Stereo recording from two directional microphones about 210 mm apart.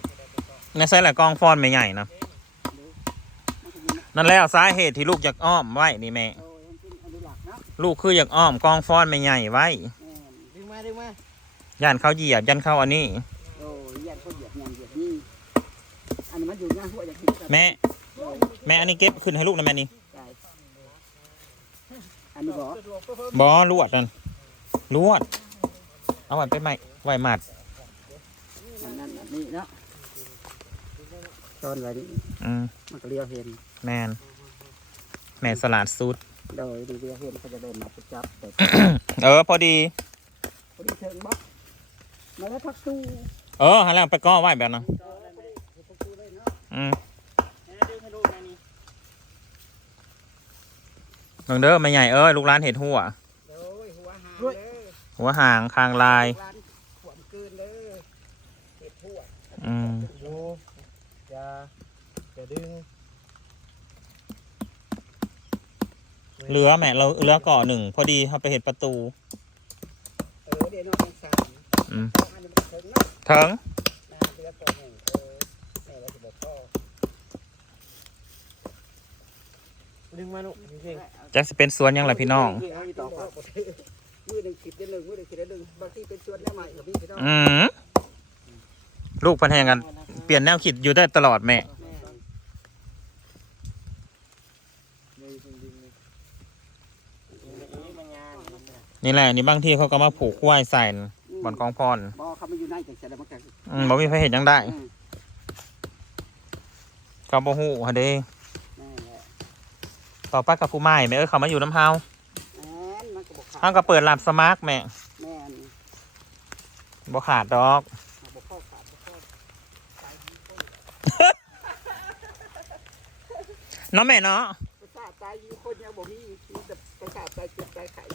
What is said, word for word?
ในใส่ละกองฟอนไม่ใหญ่นะนั่นแล้วสาเหตุที่ลูกอยากอ้อมไว้นี่แม่ลูกคืออยากอ้อมกองฟอนไม่ใหญ่ไว้ดึงมาดึงมายันเขาเหยียบยันเข้าอันนี้โอ้ยันเขาเหยียบยันเหยียบนี่อันนี้มันอยู่ย่างหัวอยากแม่แม่อันนี้เก็บขึ้นให้ลูกนะแม่นี่อันนี้บอบอลวดนั่นลวดเอาไว้ไปไหมไว้หมัดนั่นนี่เนาะตอนไว้ดิมันก็เลี้ยวเห็นแมนแมนสลัดซุดโดยดีเลี้ยวเห็นก็จะเดินมาจับเออพอดีพอดีเชิงบล็อกมาแล้วพักตู้เออหันหลังไปก้อไว้แบบนั้นอืมเบิ่งเด้อไม่ใหญ่เอ้ยลูกร้านเห็ดหัวหัวหางคางลายอืมจะจะดึงเหลือแม่เราเหลือก่อหนึ่งพอดีเขาไปเห็ดประตูเออเดี๋ยวนอนสามอืมเถิงดึงมาลูกจะเป็นสวนยังไงพี่น้องมือหนึ่งขีดได้หนึ่งมือหนึ่งขีดได้หนึ่งบางทีเป็นสวนได้ใหม่กับพี่พี่น้องอืมลูกพันแหงกันเปลี่ยนแนวขีดอยู่ได้ตลอดแม่นี่แหละนี่บางทีเขาก็มาผูกกล้วยใส่บอนกองพรบอเขาไม่อยู่ในแต่เสร็จแล้วมันก็อืมบอมีไฟเห็นยังได้เขาบอหูฮะเด้ต่อไปกับผู้ใหม่แม่เออเขามาอยู่น้ำเฮาห้างก็เปิดรับสมาร์ทแม่บ่ขาดดอกน้องแม่เนาะ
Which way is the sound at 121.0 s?
30° left (ahead or behind).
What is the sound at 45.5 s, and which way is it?
Chop, 25° right (ahead or behind).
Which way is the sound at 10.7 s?
15° right (ahead or behind).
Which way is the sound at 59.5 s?
10° left (ahead or behind).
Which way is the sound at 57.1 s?
20° left (ahead or behind).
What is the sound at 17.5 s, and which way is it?
A man's voice, 25° left (ahead or behind).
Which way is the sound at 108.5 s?
40° right (ahead or behind).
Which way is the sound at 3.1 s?
10° right (ahead or behind).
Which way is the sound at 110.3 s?
15° left (ahead or behind).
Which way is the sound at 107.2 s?
10° left (ahead or behind).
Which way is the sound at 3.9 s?
5° left (ahead or behind).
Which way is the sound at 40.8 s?
Centre (ahead or behind).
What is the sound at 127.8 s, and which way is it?
Speech, centre (ahead or behind).